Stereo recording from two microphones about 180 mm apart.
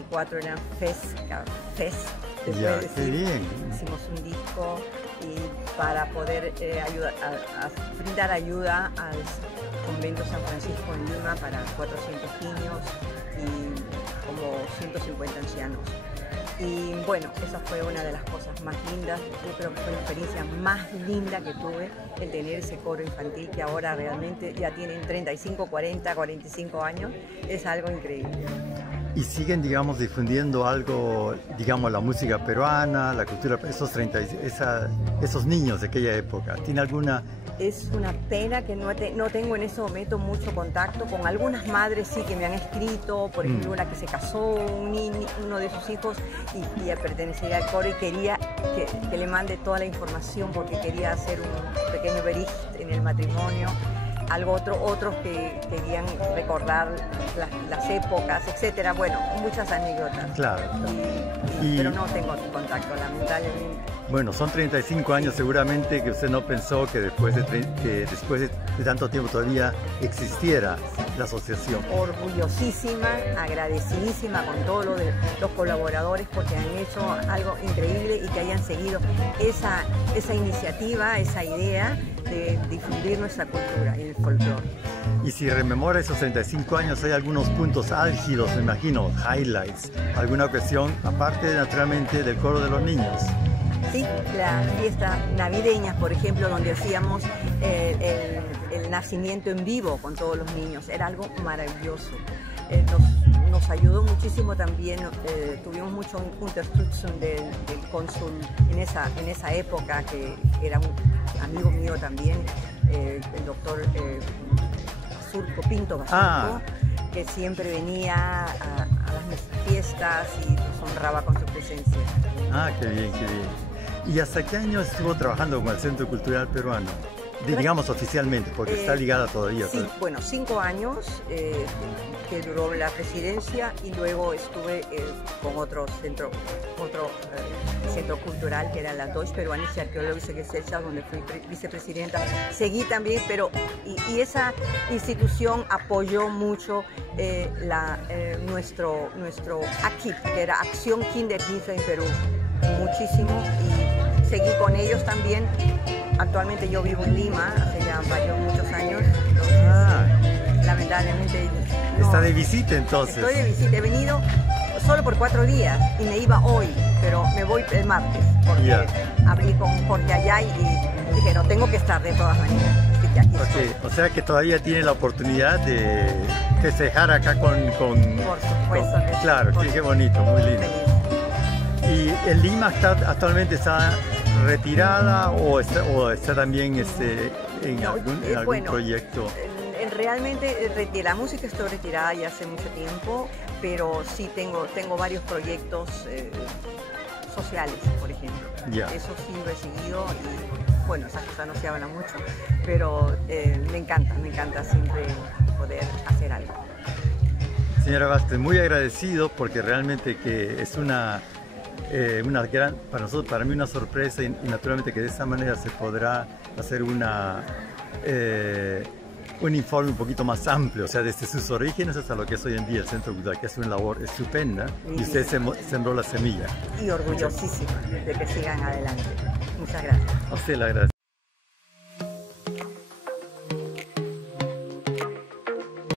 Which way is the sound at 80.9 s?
15° right (ahead or behind).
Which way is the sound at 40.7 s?
10° right (ahead or behind).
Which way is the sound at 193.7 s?
Centre (ahead or behind).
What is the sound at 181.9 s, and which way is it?
Speech, 10° right (ahead or behind).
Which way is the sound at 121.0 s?
5° right (ahead or behind).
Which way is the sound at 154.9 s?
10° right (ahead or behind).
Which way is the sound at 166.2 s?
Centre (ahead or behind).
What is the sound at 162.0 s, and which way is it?
Speech, 15° right (ahead or behind).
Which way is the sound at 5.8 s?
10° right (ahead or behind).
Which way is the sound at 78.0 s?
15° right (ahead or behind).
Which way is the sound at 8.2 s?
15° right (ahead or behind).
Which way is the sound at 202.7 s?
10° right (ahead or behind).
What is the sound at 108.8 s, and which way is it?
Speech, 10° right (ahead or behind).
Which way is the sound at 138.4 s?
15° right (ahead or behind).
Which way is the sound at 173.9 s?
10° right (ahead or behind).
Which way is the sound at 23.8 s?
15° right (ahead or behind).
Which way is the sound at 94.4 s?
15° right (ahead or behind).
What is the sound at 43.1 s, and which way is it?
Speech, 10° right (ahead or behind).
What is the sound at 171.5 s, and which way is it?
Speech, 5° right (ahead or behind).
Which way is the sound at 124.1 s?
15° right (ahead or behind).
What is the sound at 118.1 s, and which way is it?
Music, 15° right (ahead or behind).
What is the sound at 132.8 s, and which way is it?
Speech, 10° right (ahead or behind).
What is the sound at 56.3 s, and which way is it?
Speech, 10° right (ahead or behind).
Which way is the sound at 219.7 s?
10° right (ahead or behind).